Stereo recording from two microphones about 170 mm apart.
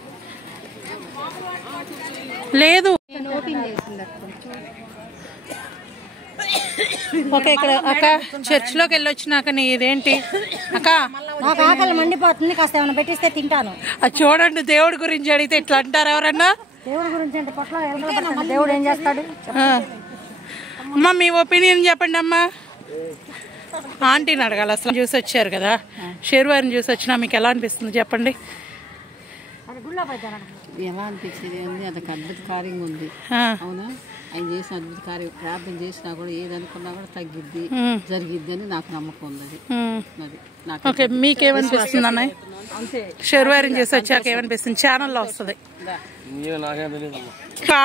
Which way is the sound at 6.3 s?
35° left (ahead or behind).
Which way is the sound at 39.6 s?
15° right (ahead or behind).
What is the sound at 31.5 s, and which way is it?
Speech, 45° right (ahead or behind).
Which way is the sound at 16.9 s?
40° right (ahead or behind).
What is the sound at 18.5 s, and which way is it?
A woman's voice, centre (ahead or behind).